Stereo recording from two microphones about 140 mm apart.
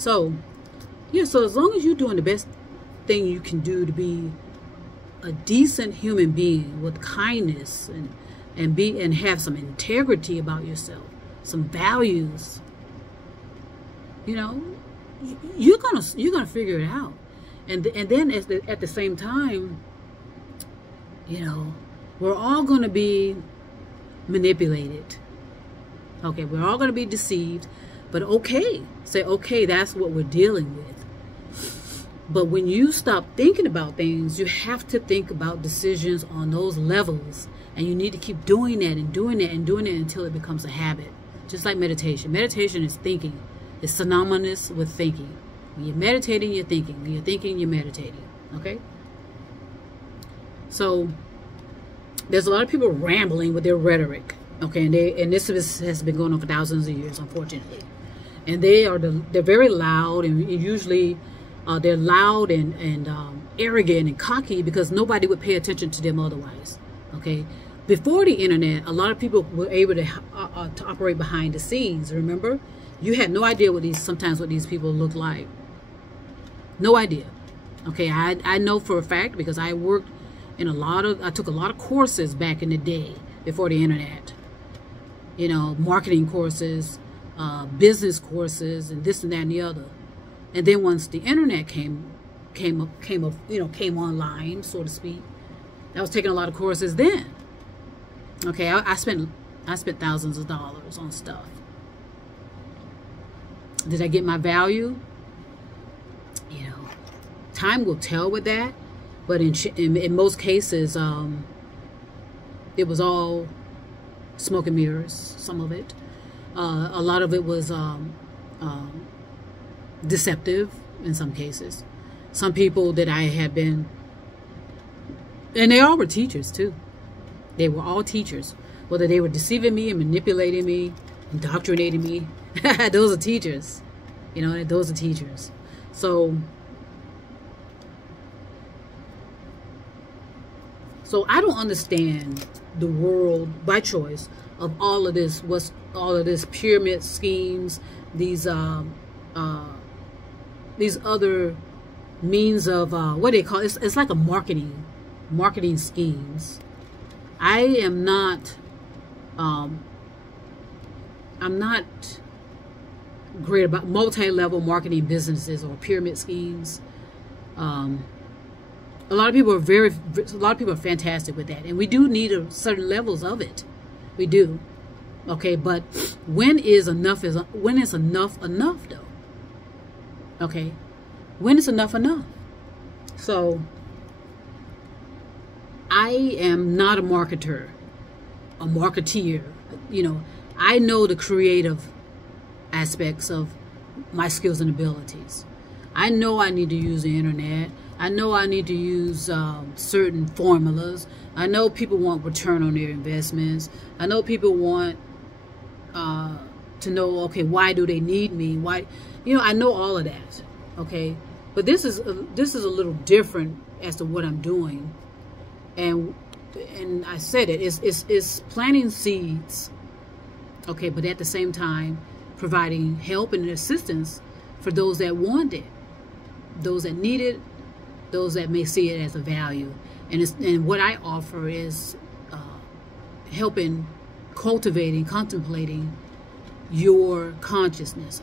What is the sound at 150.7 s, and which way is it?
A man's voice, 5° right (ahead or behind).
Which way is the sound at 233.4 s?
5° right (ahead or behind).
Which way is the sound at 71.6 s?
Centre (ahead or behind).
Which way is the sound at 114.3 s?
5° right (ahead or behind).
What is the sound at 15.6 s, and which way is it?
Speech, 10° right (ahead or behind).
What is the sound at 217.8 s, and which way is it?
Speech, 90° right.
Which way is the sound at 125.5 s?
Centre (ahead or behind).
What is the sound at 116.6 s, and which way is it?
Speech, 5° right (ahead or behind).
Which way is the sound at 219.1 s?
90° right.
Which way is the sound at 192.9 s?
Centre (ahead or behind).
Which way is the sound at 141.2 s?
Centre (ahead or behind).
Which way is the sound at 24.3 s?
10° right (ahead or behind).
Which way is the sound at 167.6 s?
Centre (ahead or behind).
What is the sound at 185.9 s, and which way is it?
Speech, centre (ahead or behind).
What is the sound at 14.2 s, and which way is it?
Speech, 10° right (ahead or behind).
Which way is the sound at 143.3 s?
5° left (ahead or behind).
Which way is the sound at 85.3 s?
5° right (ahead or behind).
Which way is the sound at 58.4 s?
10° right (ahead or behind).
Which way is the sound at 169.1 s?
Centre (ahead or behind).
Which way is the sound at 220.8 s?
Centre (ahead or behind).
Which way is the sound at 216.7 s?
5° right (ahead or behind).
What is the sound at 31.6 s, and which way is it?
Speech, 10° right (ahead or behind).